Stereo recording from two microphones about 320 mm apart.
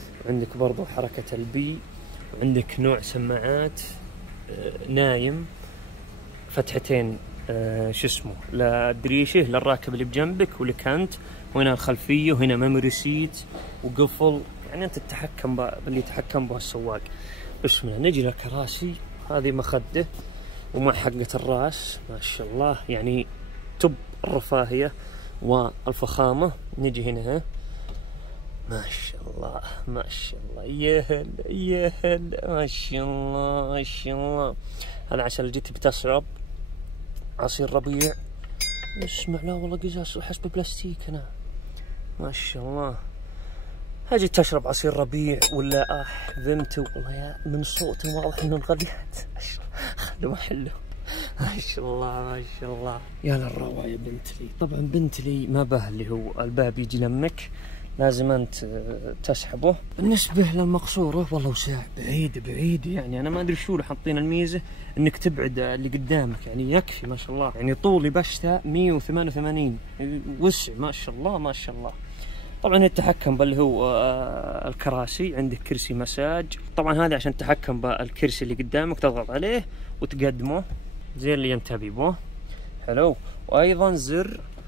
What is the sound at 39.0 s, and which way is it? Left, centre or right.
Speech, centre.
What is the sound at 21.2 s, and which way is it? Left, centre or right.
Speech, centre.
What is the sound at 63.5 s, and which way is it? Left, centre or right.
A man's voice, centre.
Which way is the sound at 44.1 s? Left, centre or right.
Centre.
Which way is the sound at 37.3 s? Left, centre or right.
Centre.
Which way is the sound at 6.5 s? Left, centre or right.
Centre.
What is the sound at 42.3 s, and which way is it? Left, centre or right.
Speech, centre.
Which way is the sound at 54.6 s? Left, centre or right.
Left.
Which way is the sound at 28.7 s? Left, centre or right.
Centre.